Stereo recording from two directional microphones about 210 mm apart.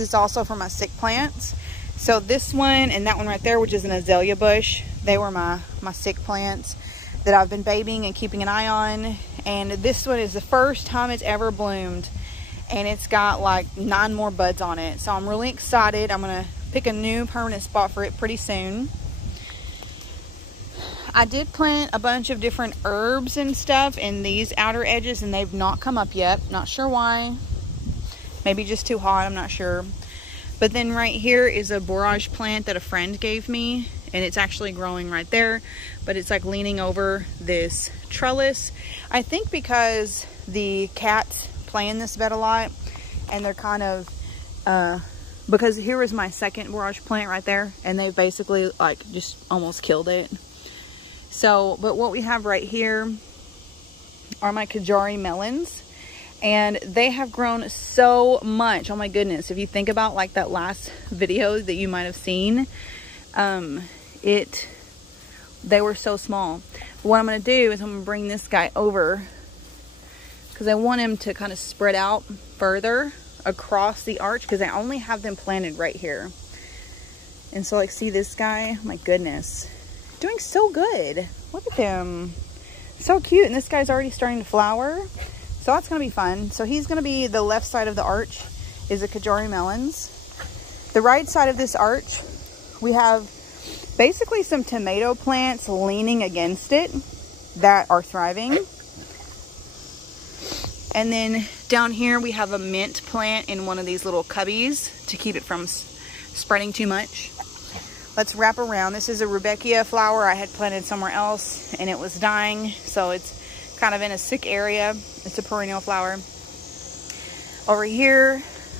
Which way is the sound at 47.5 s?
10° left (ahead or behind).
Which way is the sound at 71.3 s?
Centre (ahead or behind).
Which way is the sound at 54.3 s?
5° left (ahead or behind).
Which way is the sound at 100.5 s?
5° right (ahead or behind).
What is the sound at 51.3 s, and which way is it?
Speech, 25° left (ahead or behind).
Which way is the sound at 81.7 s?
5° left (ahead or behind).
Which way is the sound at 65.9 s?
10° left (ahead or behind).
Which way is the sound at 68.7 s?
15° right (ahead or behind).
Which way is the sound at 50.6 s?
25° left (ahead or behind).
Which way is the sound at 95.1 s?
10° left (ahead or behind).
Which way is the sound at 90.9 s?
15° left (ahead or behind).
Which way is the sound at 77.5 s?
15° left (ahead or behind).